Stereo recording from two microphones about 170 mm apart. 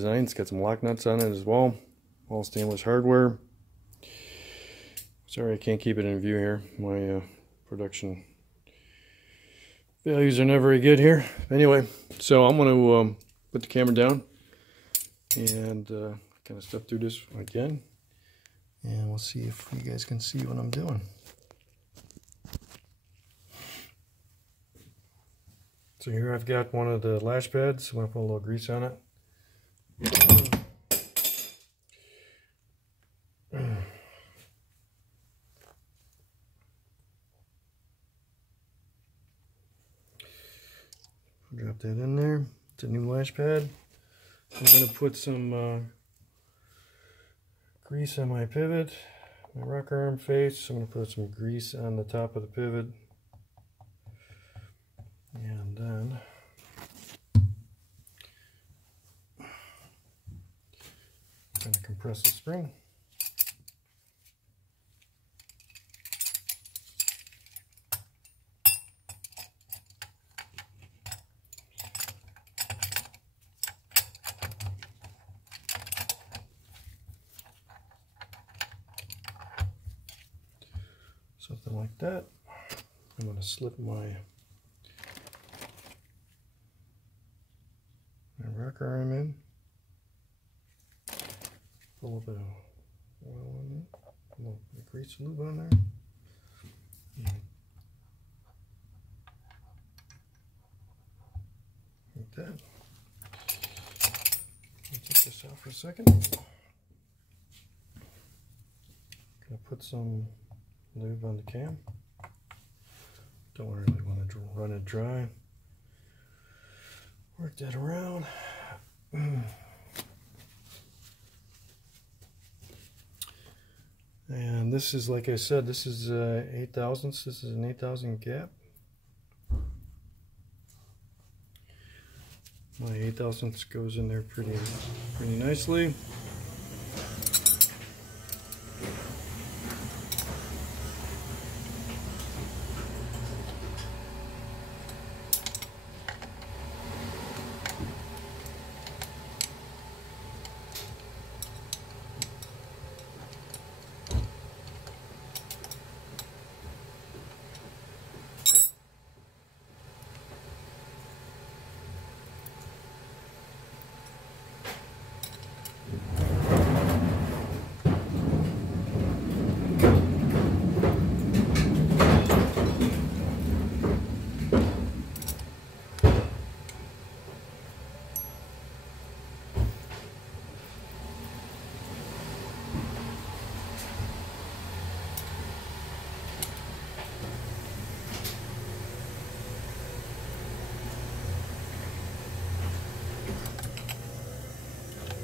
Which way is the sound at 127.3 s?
Centre (ahead or behind).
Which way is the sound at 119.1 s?
Centre (ahead or behind).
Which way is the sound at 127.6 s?
20° right (ahead or behind).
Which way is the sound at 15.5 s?
50° right (ahead or behind).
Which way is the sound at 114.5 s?
10° right (ahead or behind).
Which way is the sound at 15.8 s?
30° right (ahead or behind).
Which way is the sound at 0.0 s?
20° right (ahead or behind).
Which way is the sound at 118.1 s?
30° right (ahead or behind).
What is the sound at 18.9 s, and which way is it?
Speech, 30° right (ahead or behind).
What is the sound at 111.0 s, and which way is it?
Speech, 10° right (ahead or behind).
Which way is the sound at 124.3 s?
55° right (ahead or behind).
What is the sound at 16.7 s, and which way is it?
Speech, 30° right (ahead or behind).